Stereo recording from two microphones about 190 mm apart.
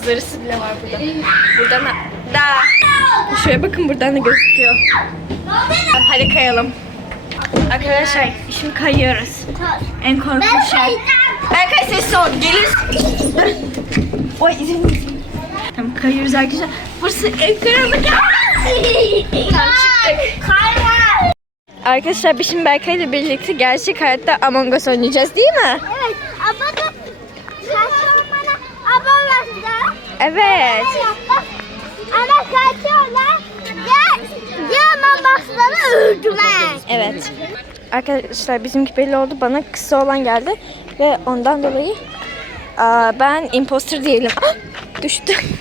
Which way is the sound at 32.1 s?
15° left (ahead or behind).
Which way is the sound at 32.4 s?
Centre (ahead or behind).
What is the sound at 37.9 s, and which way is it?
A woman's voice, 10° left (ahead or behind).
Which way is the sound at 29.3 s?
10° left (ahead or behind).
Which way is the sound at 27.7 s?
30° left (ahead or behind).